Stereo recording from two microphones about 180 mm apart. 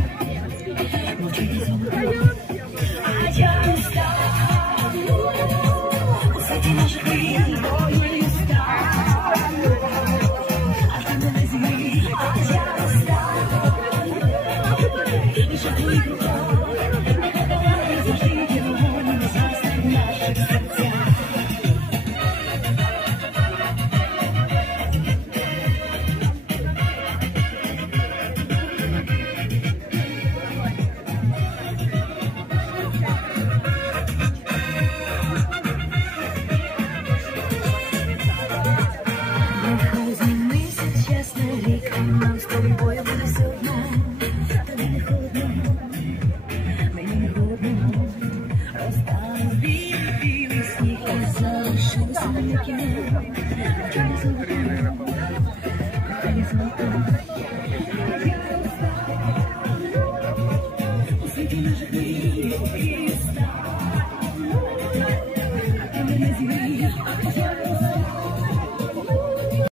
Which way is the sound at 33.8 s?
10° right (ahead or behind).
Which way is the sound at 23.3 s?
35° right (ahead or behind).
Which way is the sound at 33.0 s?
25° right (ahead or behind).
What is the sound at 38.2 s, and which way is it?
Music, 15° right (ahead or behind).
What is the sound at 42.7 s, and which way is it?
Music, 15° right (ahead or behind).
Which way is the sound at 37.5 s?
Centre (ahead or behind).